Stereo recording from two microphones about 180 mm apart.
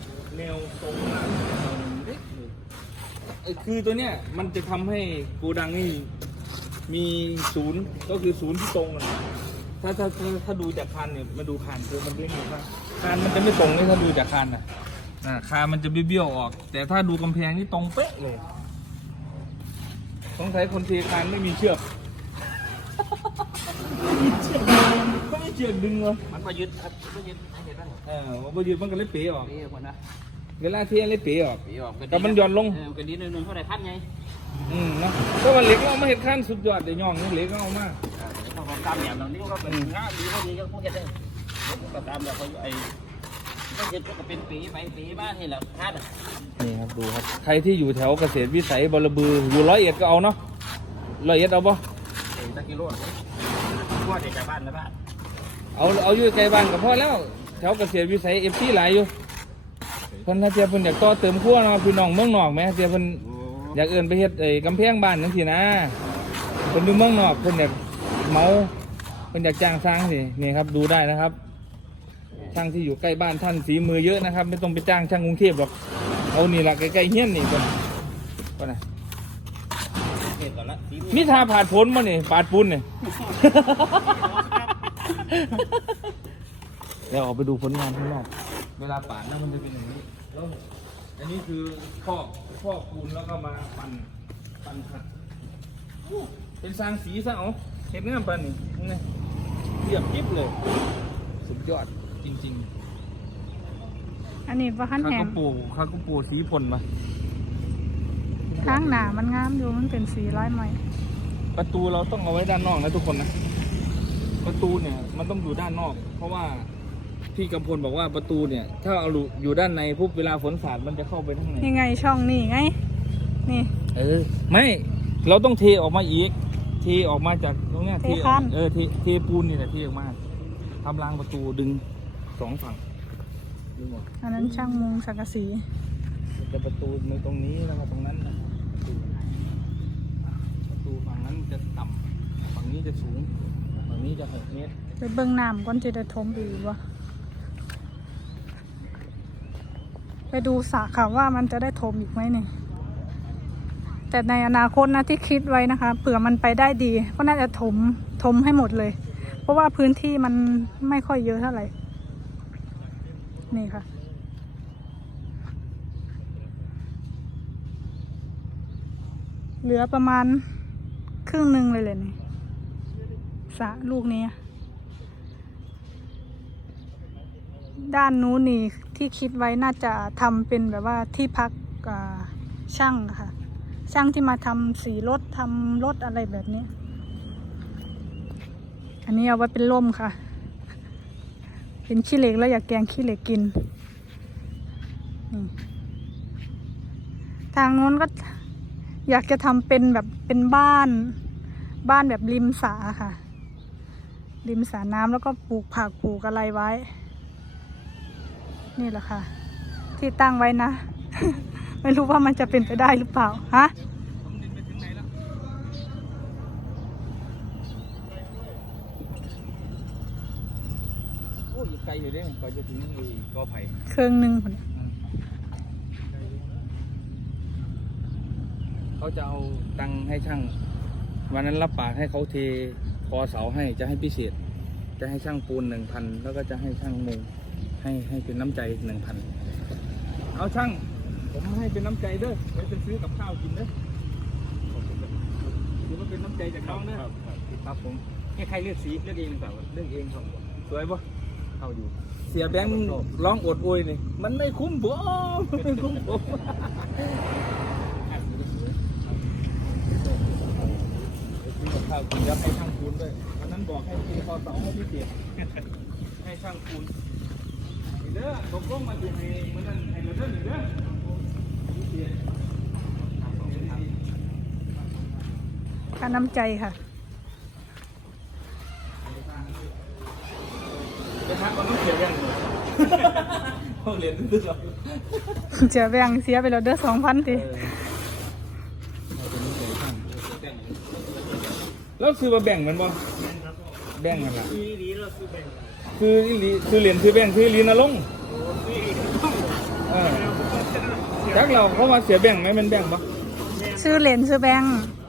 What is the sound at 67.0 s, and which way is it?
A man's voice, 55° right (ahead or behind).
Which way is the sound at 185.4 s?
20° right (ahead or behind).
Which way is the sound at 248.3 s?
5° right (ahead or behind).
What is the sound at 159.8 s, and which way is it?
A woman's voice, 15° right (ahead or behind).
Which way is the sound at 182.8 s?
35° right (ahead or behind).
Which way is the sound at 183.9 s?
20° right (ahead or behind).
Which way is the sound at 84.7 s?
35° right (ahead or behind).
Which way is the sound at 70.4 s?
45° right (ahead or behind).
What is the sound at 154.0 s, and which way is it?
A woman's voice, 20° right (ahead or behind).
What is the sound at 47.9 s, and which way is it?
A man's voice, 35° right (ahead or behind).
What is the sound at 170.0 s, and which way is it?
A woman's voice, 15° right (ahead or behind).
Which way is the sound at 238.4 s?
5° left (ahead or behind).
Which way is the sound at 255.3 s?
15° left (ahead or behind).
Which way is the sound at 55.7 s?
55° right (ahead or behind).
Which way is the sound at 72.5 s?
55° right (ahead or behind).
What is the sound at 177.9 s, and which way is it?
A woman's voice, 15° right (ahead or behind).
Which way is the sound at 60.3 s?
40° right (ahead or behind).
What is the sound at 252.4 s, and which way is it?
Speech, 15° left (ahead or behind).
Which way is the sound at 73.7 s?
50° right (ahead or behind).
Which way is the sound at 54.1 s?
Centre (ahead or behind).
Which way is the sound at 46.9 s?
Centre (ahead or behind).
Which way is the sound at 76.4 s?
55° right (ahead or behind).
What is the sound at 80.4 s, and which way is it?
Speech, 35° right (ahead or behind).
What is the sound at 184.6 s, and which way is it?
Speech, 35° right (ahead or behind).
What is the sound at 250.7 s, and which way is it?
Speech, 5° left (ahead or behind).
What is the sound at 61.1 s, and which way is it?
Speech, 55° right (ahead or behind).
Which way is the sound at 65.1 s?
40° right (ahead or behind).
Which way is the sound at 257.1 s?
40° right (ahead or behind).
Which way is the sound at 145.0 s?
20° right (ahead or behind).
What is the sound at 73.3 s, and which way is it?
Speech, 40° right (ahead or behind).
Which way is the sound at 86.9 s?
35° right (ahead or behind).